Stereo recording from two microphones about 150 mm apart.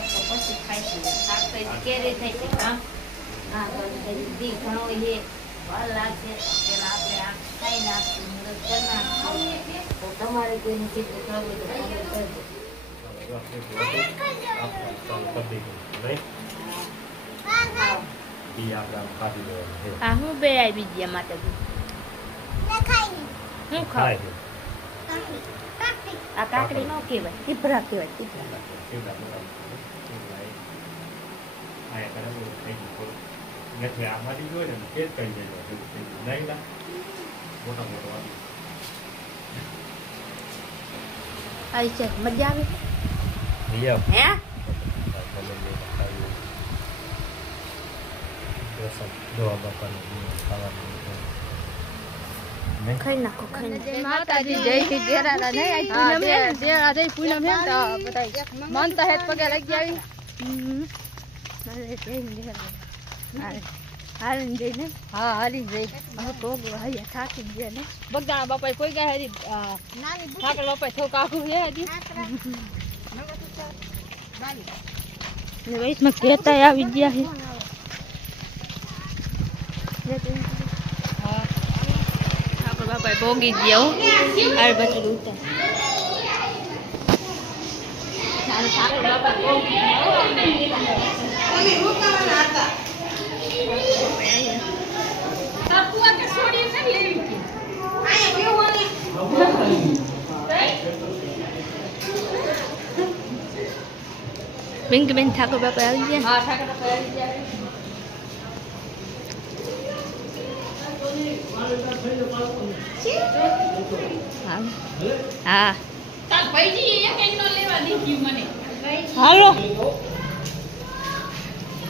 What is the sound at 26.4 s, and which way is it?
Speech, 5° right (ahead or behind).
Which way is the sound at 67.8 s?
40° left (ahead or behind).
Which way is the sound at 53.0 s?
15° right (ahead or behind).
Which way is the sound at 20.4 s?
5° right (ahead or behind).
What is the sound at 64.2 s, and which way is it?
Speech, 5° left (ahead or behind).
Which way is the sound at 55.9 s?
15° left (ahead or behind).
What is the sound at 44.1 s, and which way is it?
Speech, 15° right (ahead or behind).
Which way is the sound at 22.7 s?
10° left (ahead or behind).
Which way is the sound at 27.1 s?
20° right (ahead or behind).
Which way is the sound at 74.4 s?
90° left.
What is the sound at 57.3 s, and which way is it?
A woman's voice, 35° left (ahead or behind).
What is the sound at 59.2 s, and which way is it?
Speech, 15° left (ahead or behind).